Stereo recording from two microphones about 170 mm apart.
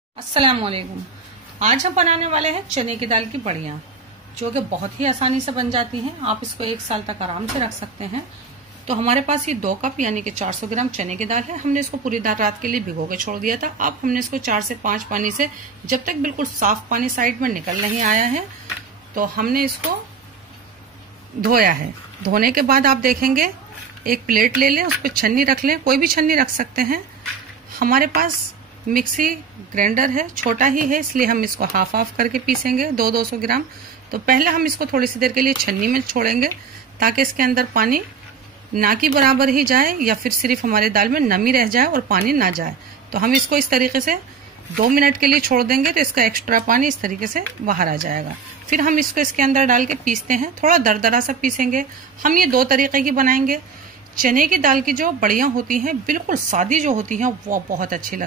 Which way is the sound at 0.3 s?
30° right (ahead or behind).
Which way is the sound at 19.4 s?
60° right (ahead or behind).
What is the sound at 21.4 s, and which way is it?
A woman's voice, 60° right (ahead or behind).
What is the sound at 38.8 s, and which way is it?
A woman's voice, 55° right (ahead or behind).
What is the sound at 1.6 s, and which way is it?
A woman's voice, 45° right (ahead or behind).